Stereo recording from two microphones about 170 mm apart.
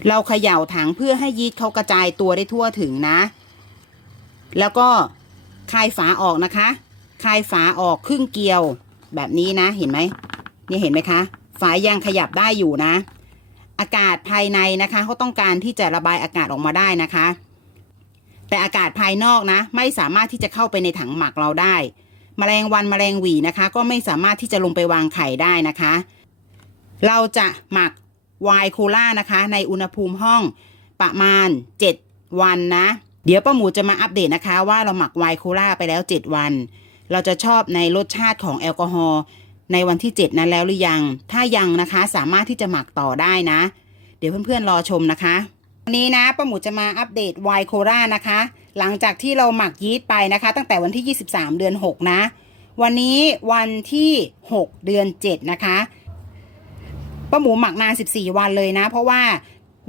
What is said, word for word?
เราเขย่าถังเพื่อให้ยีสต์เขากระจายตัวได้ทั่วถึงนะแล้วก็คลายฝาออกนะคะคลายฝาออกครึ่งเกลียวแบบนี้นะเห็นไหมนี่เห็นไหมคะฝายังขยับได้อยู่นะอากาศภายในนะคะเขาต้องการที่จะระบายอากาศออกมาได้นะคะแต่อากาศภายนอกนะไม่สามารถที่จะเข้าไปในถังหมักเราได้แมลงวันแมลงหวี่นะคะก็ไม่สามารถที่จะลงไปวางไข่ได้นะคะเราจะหมักไวน์โคล่านะคะในอุณหภูมิห้องประมาณเจ็ดวันนะเดี๋ยวป้าหมูจะมาอัปเดตนะคะว่าเราหมักไวน์โคล่าไปแล้วเจ็ดวันเราจะชอบในรสชาติของแอลกอฮอล์ในวันที่เจ็ดนั้นแล้วหรือยังถ้ายังนะคะสามารถที่จะหมักต่อได้นะเดี๋ยวเพื่อนๆรอชมนะคะวันนี้นะป้าหมูจะมาอัปเดตไวน์โคล่านะคะหลังจากที่เราหมักยีสต์ไปนะคะตั้งแต่วันที่ยี่สิบสามเดือนหกนะวันนี้วันที่หกเดือนเจ็ดนะคะป้าหมูหมักนานสิบสี่วันเลยนะเพราะว่า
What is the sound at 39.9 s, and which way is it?
Speech, 45° left (ahead or behind).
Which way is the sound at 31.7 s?
40° left (ahead or behind).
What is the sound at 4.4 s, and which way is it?
A woman's voice, 25° left (ahead or behind).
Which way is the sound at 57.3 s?
40° left (ahead or behind).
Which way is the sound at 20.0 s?
40° left (ahead or behind).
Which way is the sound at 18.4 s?
40° left (ahead or behind).